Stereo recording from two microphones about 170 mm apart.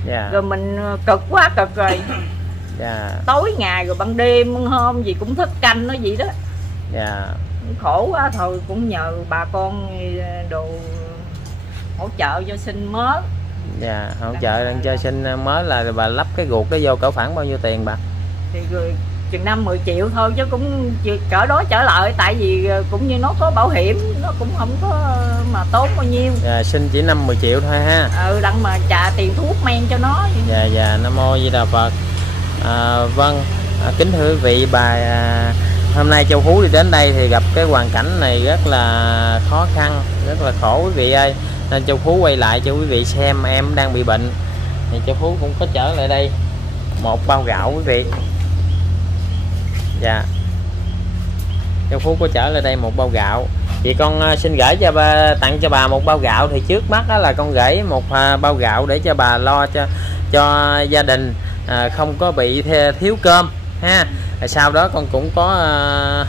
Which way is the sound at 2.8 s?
20° left (ahead or behind).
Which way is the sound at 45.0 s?
30° left (ahead or behind).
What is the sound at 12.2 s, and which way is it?
A woman's voice, 5° right (ahead or behind).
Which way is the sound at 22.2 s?
10° right (ahead or behind).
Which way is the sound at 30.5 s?
20° left (ahead or behind).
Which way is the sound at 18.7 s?
5° right (ahead or behind).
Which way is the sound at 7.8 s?
10° right (ahead or behind).